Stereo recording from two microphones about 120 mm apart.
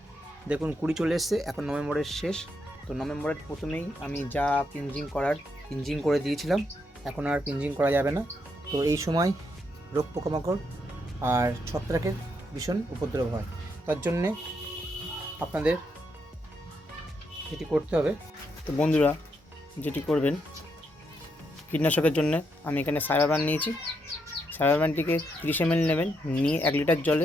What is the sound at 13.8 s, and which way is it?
Speech, 15° right (ahead or behind).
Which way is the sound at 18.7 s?
10° left (ahead or behind).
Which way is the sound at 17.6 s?
10° right (ahead or behind).